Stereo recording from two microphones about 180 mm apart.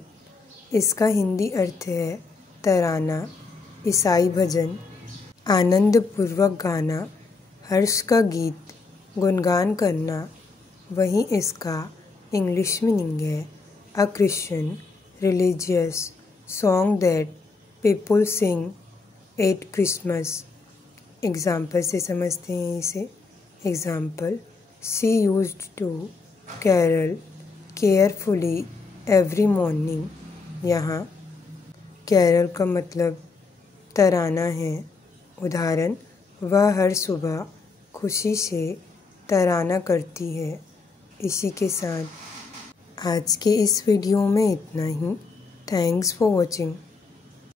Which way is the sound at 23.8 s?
15° left (ahead or behind).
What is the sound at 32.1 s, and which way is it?
A woman's voice, 20° left (ahead or behind).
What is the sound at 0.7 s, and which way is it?
A woman's voice, 15° left (ahead or behind).